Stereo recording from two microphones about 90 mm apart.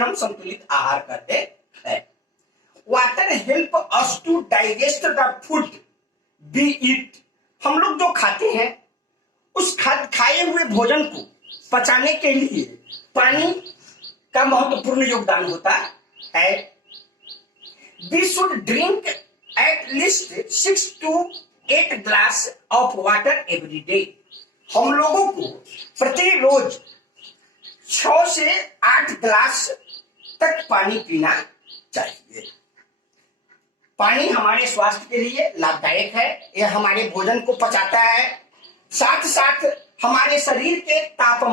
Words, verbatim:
हम संतुलित आहार करते हैं। Water help us to digest the food we eat. हम लोग जो खाते हैं उस खाए हुए भोजन को पचाने के लिए पानी का महत्वपूर्ण योगदान होता है। We should drink at least six to eight glass of water every day. हम लोगों को प्रति रोज छह से आठ ग्लास तक पानी पीना चाहिए। पानी हमारे स्वास्थ्य के लिए लाभदायक है, यह हमारे भोजन को पचाता है, साथ साथ हमारे शरीर के तापमान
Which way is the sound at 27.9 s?
35° left (ahead or behind).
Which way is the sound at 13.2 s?
55° left (ahead or behind).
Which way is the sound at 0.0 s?
40° left (ahead or behind).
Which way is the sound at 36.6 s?
50° left (ahead or behind).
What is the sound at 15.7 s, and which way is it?
Bird, 40° left (ahead or behind).